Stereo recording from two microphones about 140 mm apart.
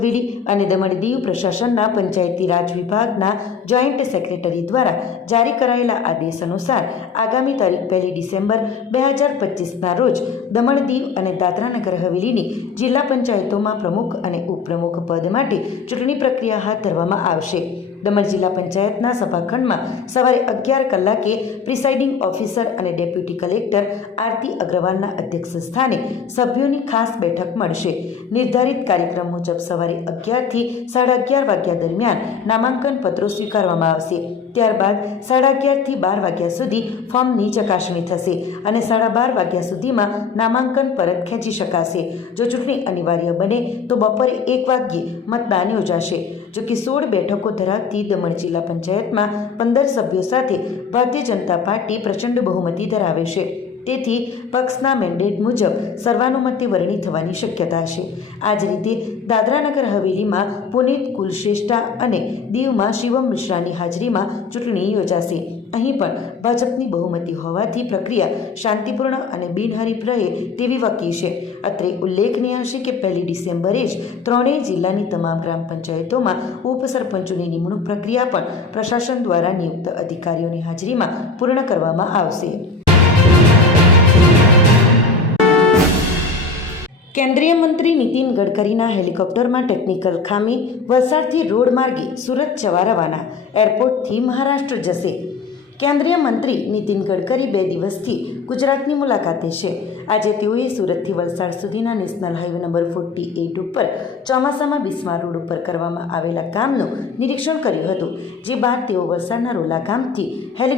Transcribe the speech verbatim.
વીડી અને દમણ દીવ પ્રશાસનના પંચાયતી રાજ વિભાગના joint secretary દ્વારા જારી કરાયેલા આદેશ અનુસાર આગામી તારીખ પહેલી ડિસેમ્બર બે હજાર પચીસના રોજ દમણ દીવ અને દાદરા નગર હવેલીની જિલ્લા પંચાયતોમાં પ્રમુખ અને ઉપપ્રમુખ પદ માટે ચૂંટણી પ્રક્રિયા હાથ ધરવામાં આવશે। દમણ જિલ્લા પંચાયતના સભાખંડમાં સવારે અગિયાર કલાકે પ્રિસાઇડિંગ ઓફિસર અને ડેપ્યુટી કલેક્ટર આરતી અગ્રવાલના અધ્યક્ષ સ્થાને સભ્યોની ખાસ બેઠક મળશે। નિર્ધારિત કાર્યક્રમ મુજબ સવારે અગિયારથી સાડા અગિયાર વાગ્યા દરમિયાન નામાંકન પત્રો સ્વીકારવામાં આવશે। ત્યારબાદ સાડા અગિયારથી બાર વાગ્યા સુધી ફોર્મની ચકાસણી થશે અને સાડા બાર વાગ્યા સુધીમાં નામાંકન પરત ખેંચી શકાશે। જો ચૂંટણી અનિવાર્ય બને તો બપોરે એક વાગ્યે મતદાન યોજાશે। જો કે સોળ બેઠકો ધરાવતી દમણ જિલ્લા પંચાયતમાં પંદર સભ્યો સાથે ભારતીય જનતા પાર્ટી પ્રચંડ બહુમતી ધરાવે છે, તેથી પક્ષના મેન્ડેટ મુજબ સર્વાનુમતે વરણી થવાની શક્યતા છે। આ જ રીતે દાદરા નગર હવેલીમાં પુનિત કુલશ્રેષ્ઠા અને દીવમાં શિવમ મિશ્રાની હાજરીમાં ચૂંટણી યોજાશે। અહીં પણ ભાજપની બહુમતી હોવાથી પ્રક્રિયા શાંતિપૂર્ણ અને બિનહરીફ રહે તેવી વકી છે। અત્રે ઉલ્લેખનીય છે કે પહેલી ડિસેમ્બરે જ ત્રણેય જિલ્લાની તમામ ગ્રામ પંચાયતોમાં ઉપસરપંચોની નિમણૂક પ્રક્રિયા પણ પ્રશાસન દ્વારા નિયુક્ત અધિકારીઓની હાજરીમાં પૂર્ણ કરવામાં આવશે। કેન્દ્રીય મંત્રી નીતિન ગડકરીના હેલિકોપ્ટરમાં ટેકનિકલ ખામી, વલસાડથી રોડ માર્ગે સુરત જવા રવાના, એરપોર્ટથી મહારાષ્ટ્ર જશે। કેન્દ્રીય મંત્રી નીતિન ગડકરી બે દિવસથી ગુજરાતની મુલાકાતે છે। આજે તેઓએ સુરતથી વલસાડ સુધીના national highway number forty eight ઉપર ચોમાસામાં બિસ્માર રોડ ઉપર કરવામાં આવેલા કામનું નિરીક્ષણ કર્યું હતું, જે બાદ તેઓ વલસાડના રોલા ગામથી હેલિ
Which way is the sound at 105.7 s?
35° left (ahead or behind).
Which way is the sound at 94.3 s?
40° left (ahead or behind).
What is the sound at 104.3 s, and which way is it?
A woman's voice, 25° left (ahead or behind).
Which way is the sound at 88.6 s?
50° left (ahead or behind).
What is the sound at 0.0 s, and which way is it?
A woman's voice, 60° left (ahead or behind).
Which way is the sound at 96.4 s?
45° left (ahead or behind).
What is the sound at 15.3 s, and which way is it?
A woman's voice, 50° left (ahead or behind).